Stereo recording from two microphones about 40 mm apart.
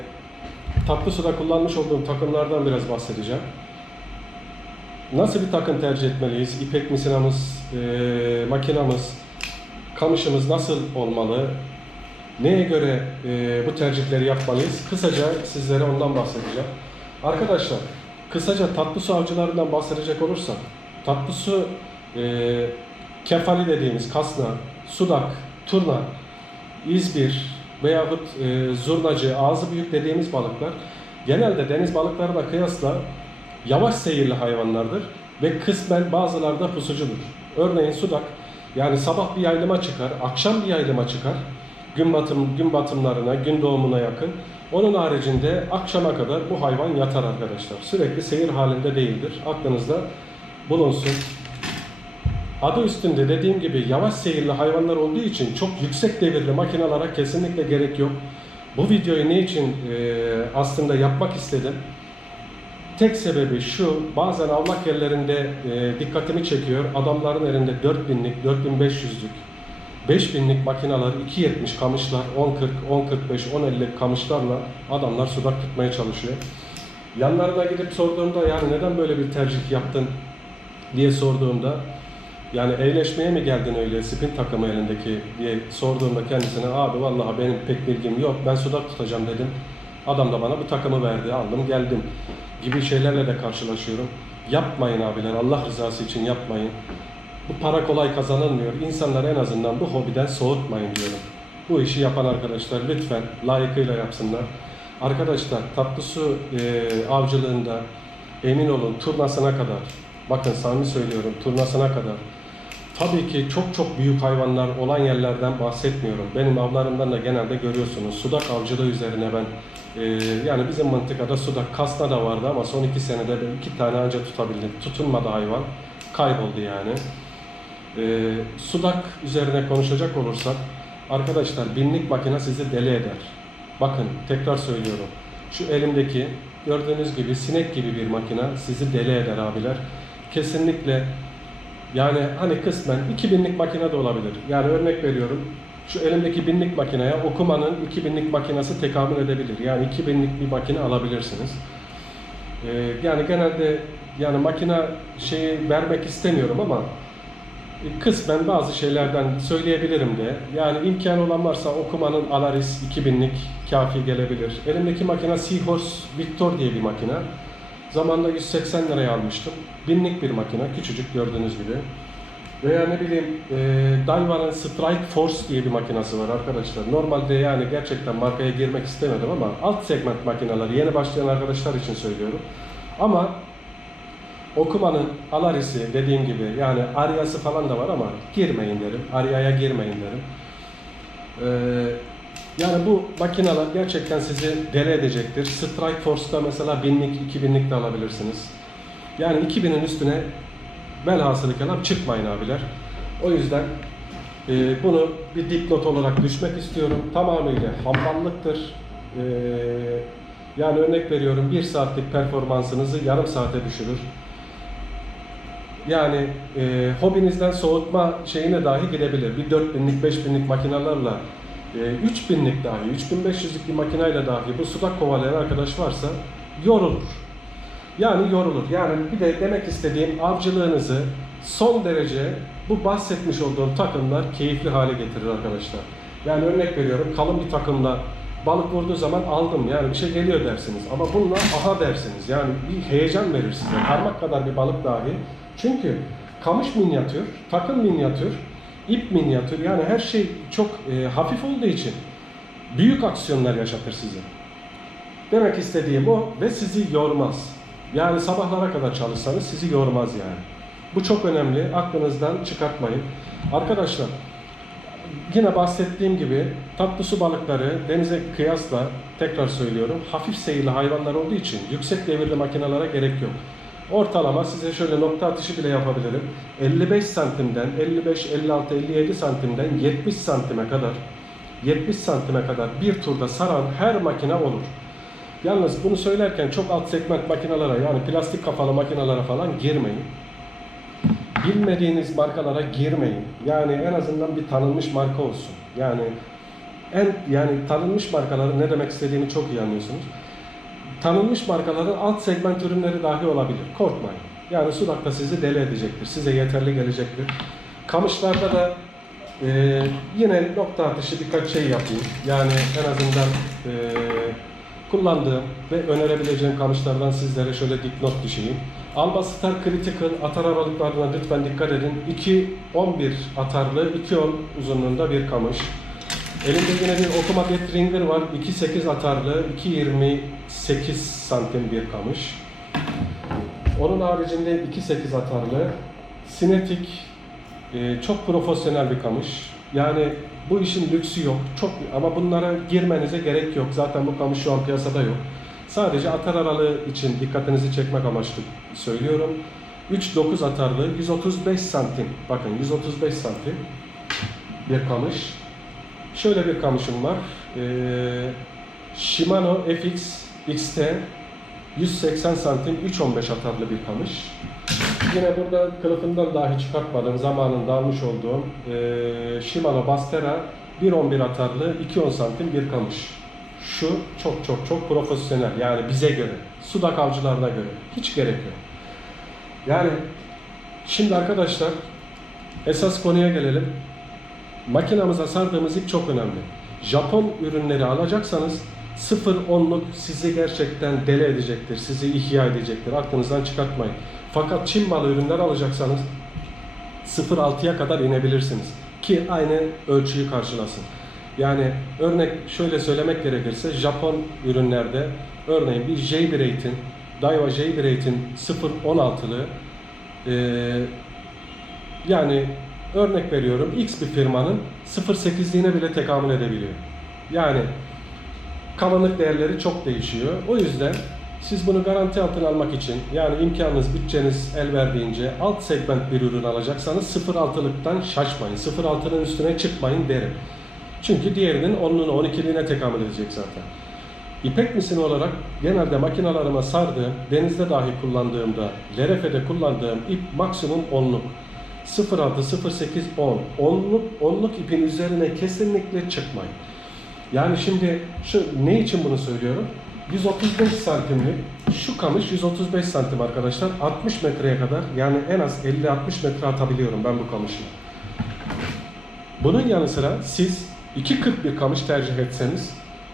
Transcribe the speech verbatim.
Tatlı suda kullanmış olduğum takımlardan biraz bahsedeceğim. Nasıl bir takım tercih etmeliyiz? İpek misinamız, e, makinamız, kamışımız nasıl olmalı? Neye göre e, bu tercihleri yapmalıyız? Kısaca sizlere ondan bahsedeceğim. Arkadaşlar, kısaca tatlı su avcılarından bahsedecek olursak, tatlı su e, kefali dediğimiz kasna, sudak, turna, izbir veyahut e, zurnacı, ağzı büyük dediğimiz balıklar genelde deniz balıklarına kıyasla yavaş seyirli hayvanlardır ve kısmen bazıları da pusucudur. Örneğin sudak, yani sabah bir yaylıma çıkar, akşam bir yaylıma çıkar, gün batım gün batımlarına, gün doğumuna yakın. Onun haricinde akşama kadar bu hayvan yatar arkadaşlar. Sürekli seyir halinde değildir. Aklınızda bulunsun. Adı üstünde dediğim gibi yavaş seyirli hayvanlar olduğu için çok yüksek devirli makinalara kesinlikle gerek yok. Bu videoyu ne için e, aslında yapmak istedim? Tek sebebi şu, bazen avlak yerlerinde e, dikkatimi çekiyor. Adamların elinde dört binlik, dört bin beş yüzlük, beş binlik makinalar, iki yetmiş kamışlar, on kırk, on kırk beş, on elli kamışlarla adamlar sudak tutmaya çalışıyor. Yanlarına gidip sorduğumda yani neden böyle bir tercih yaptın diye sorduğumda, yani eğleşmeye mi geldin öyle spin takımı elindeki diye sorduğumda kendisine abi vallahi benim pek bilgim yok, ben sudak tutacağım dedim. Adam da bana bu takımı verdi, aldım geldim gibi şeylerle de karşılaşıyorum. Yapmayın abiler, Allah rızası için yapmayın. Bu para kolay kazanılmıyor. İnsanlar en azından bu hobiden soğutmayın diyorum. Bu işi yapan arkadaşlar lütfen layıkıyla yapsınlar. Arkadaşlar tatlı su e, avcılığında emin olun turnasına kadar, bakın samimi söylüyorum turnasına kadar, tabii ki çok çok büyük hayvanlar olan yerlerden bahsetmiyorum. Benim avlarımdan da genelde görüyorsunuz. Sudak avcılığı üzerine ben e, yani bizim mıntıkada sudak kasna da vardı ama son iki senede iki tane ancak tutabildim. Tutunmadı hayvan. Kayboldu yani. E, sudak üzerine konuşacak olursak arkadaşlar binlik makine sizi deli eder. Bakın tekrar söylüyorum. Şu elimdeki gördüğünüz gibi sinek gibi bir makine sizi deli eder abiler. Kesinlikle yani hani kısmen iki binlik makine de olabilir. Yani örnek veriyorum. Şu elimdeki binlik makineye okumanın iki binlik makinesi tekamül edebilir. Yani iki binlik bir makine alabilirsiniz. Ee, yani genelde yani makine şeyi vermek istemiyorum ama kısmen bazı şeylerden söyleyebilirim de. Yani imkanı olan varsa okumanın Alaris iki binlik kafi gelebilir. Elimdeki makine Seahorse Victor diye bir makine. Zamanında yüz seksen liraya almıştım. Binlik bir makine, küçücük gördüğünüz gibi. Veya ne bileyim e, Daiwa'nın Strike Force diye bir makinesi var arkadaşlar. Normalde yani gerçekten markaya girmek istemedim ama alt segment makineler, yeni başlayan arkadaşlar için söylüyorum. Ama okumanın Alaris'i dediğim gibi yani Aria'sı falan da var ama girmeyin derim. Aria'ya girmeyin derim. Ee, yani bu makineler gerçekten sizi deli edecektir. Strike Force'da mesela binlik, iki binlik de alabilirsiniz. Yani iki binin üstüne velhasılı kelam çıkmayın abiler. O yüzden e, bunu bir dipnot olarak düşmek istiyorum. Tamamıyla hamballıktır. E, yani örnek veriyorum bir saatlik performansınızı yarım saate düşürür. Yani e, hobinizden soğutma şeyine dahi gidebilir. Bir dört binlik, beş binlik makinelerle e, üç binlik dahi, üç bin beş yüzlük bir makineyle dahi bu sudak kovalayan arkadaş varsa yorulur. Yani yorulur. Yani bir de demek istediğim avcılığınızı son derece bu bahsetmiş olduğum takımlar keyifli hale getirir arkadaşlar. Yani örnek veriyorum, kalın bir takımla balık vurduğu zaman aldım, yani bir şey geliyor dersiniz. Ama bununla aha dersiniz. Yani bir heyecan verir size. Parmak kadar bir balık dahi. Çünkü kamış minyatür, takım minyatür, ip minyatür, yani her şey çok e, hafif olduğu için büyük aksiyonlar yaşatır sizi. Demek istediğim o ve sizi yormaz. Yani sabahlara kadar çalışsanız sizi yormaz yani. Bu çok önemli. Aklınızdan çıkartmayın. Arkadaşlar, yine bahsettiğim gibi tatlı su balıkları denize kıyasla, tekrar söylüyorum, hafif seyirli hayvanlar olduğu için yüksek devirli makinelere gerek yok. Ortalama size şöyle nokta atışı bile yapabilirim. elli beş santimden elli beş, elli altı, elli yedi santimden yetmiş santime kadar yetmiş santime kadar bir turda saran her makine olur. Yalnız bunu söylerken çok alt segment makinelere, yani plastik kafalı makinelere falan girmeyin. Bilmediğiniz markalara girmeyin. Yani en azından bir tanınmış marka olsun. Yani en yani tanınmış markaların ne demek istediğini çok iyi anlıyorsunuz. Tanınmış markaların alt segment ürünleri dahi olabilir. Korkmayın. Yani sulakta sizi deli edecektir. Size yeterli gelecektir. Kamışlarda da e, yine nokta atışı birkaç şey yapayım. Yani en azından e, kullandığım ve önerebileceğim kamışlardan sizlere şöyle dipnot düşeyim. Alba Star Critical atar aralıklarına lütfen dikkat edin. iki on bir atarlı, iki on uzunluğunda bir kamış. Elimde yine bir Okuma Death Ringer var. iki sekiz atarlı, iki yirmi sekiz santim bir kamış. Onun haricinde iki sekiz atarlı, Sinetic, e, çok profesyonel bir kamış. Yani bu işin lüksü yok. Çok, ama bunlara girmenize gerek yok. Zaten bu kamış şu an piyasada yok. Sadece atar aralığı için dikkatinizi çekmek amaçlı söylüyorum. üç dokuz atarlı, yüz otuz beş santim. Bakın yüz otuz beş santim bir kamış. Şöyle bir kamışım var. Ee, Shimano F X X T yüz seksen santim, üç on beş atarlı bir kamış. Yine burada kılıfından dahi çıkartmadığım, zamanında almış olduğum e, Shimano Bastera bir on bir atarlı, iki on santim bir kamış. Şu çok çok çok profesyonel, yani bize göre, sudak avcılarına göre hiç gerek yok. Yani şimdi arkadaşlar esas konuya gelelim. Makinamıza sardığımız ip çok önemli. Japon ürünleri alacaksanız sıfır onluk sizi gerçekten deli edecektir, sizi ihya edecektir. Aklınızdan çıkartmayın. Fakat Çin malı ürünler alacaksanız sıfır altıya kadar inebilirsiniz ki aynı ölçüyü karşılasın. Yani örnek şöyle söylemek gerekirse Japon ürünlerde örneğin bir J-Braid'in, Daiwa J-Braid'in sıfır on altılı e, yani örnek veriyorum X bir firmanın sıfır sekizliğine bile tekamül edebiliyor. Yani kalınlık değerleri çok değişiyor. O yüzden siz bunu garanti altına almak için, yani imkanınız, bütçeniz el verdiğince alt segment bir ürün alacaksanız sıfır altılıktan şaşmayın. sıfır altının üstüne çıkmayın derim. Çünkü diğerinin onluğuna, on ikiliğine tekamül edecek zaten. İpek misini olarak genelde makinalarıma sardığım, denizde dahi kullandığımda, L R F'de kullandığım ip maksimum onluk. sıfır altı, sıfır sekiz, on. Onluk, onluk ipin üzerine kesinlikle çıkmayın. Yani şimdi şu ne için bunu söylüyorum? yüz otuz beş santimlik şu kamış yüz otuz beş santim arkadaşlar, altmış metreye kadar, yani en az elli altmış metre atabiliyorum ben bu kamışı. Bunun yanı sıra siz iki kırk bir kamış tercih etseniz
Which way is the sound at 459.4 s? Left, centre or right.
Right.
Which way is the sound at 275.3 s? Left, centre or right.
Right.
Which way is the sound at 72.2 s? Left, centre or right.
Centre.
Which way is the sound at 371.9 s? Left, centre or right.
Right.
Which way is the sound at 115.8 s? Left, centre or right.
Right.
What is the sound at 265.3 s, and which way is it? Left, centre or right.
A man's voice, right.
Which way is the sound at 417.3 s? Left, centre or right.
Right.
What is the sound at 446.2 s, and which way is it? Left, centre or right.
Speech, centre.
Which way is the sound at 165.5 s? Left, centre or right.
Centre.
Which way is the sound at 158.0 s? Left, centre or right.
Right.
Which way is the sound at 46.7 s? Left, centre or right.
Right.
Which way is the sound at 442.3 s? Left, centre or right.
Right.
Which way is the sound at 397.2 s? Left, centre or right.
Right.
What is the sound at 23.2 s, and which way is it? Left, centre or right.
A man's voice, right.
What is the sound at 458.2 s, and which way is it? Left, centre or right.
Train, right.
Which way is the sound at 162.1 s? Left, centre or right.
Right.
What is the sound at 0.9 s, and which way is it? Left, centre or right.
Speech, right.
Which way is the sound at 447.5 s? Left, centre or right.
Right.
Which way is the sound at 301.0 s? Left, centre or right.
Right.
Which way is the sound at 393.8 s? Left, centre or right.
Right.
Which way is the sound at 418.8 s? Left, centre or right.
Right.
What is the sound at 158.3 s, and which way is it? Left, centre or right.
A man's voice, right.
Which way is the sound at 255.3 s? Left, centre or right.
Right.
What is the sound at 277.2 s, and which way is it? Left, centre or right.
A man's voice, right.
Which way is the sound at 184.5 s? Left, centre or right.
Right.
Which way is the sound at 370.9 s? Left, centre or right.
Centre.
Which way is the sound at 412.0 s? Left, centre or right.
Right.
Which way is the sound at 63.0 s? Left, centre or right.
Right.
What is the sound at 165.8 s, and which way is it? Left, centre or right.
A man's voice, right.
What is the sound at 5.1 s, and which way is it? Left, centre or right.
Speech, right.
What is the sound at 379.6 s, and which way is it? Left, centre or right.
A man's voice, right.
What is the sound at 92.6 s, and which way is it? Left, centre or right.
A man's voice, right.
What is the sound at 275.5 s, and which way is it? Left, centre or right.
A man's voice, right.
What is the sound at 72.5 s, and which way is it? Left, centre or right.
A man's voice, right.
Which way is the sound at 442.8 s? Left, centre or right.
Right.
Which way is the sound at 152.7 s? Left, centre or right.
Right.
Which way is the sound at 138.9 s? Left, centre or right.
Right.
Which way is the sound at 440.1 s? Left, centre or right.
Right.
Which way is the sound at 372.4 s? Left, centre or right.
Right.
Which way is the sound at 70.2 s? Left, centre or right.
Right.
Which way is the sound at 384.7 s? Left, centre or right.
Right.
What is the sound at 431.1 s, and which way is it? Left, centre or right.
Speech, right.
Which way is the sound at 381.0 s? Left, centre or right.
Right.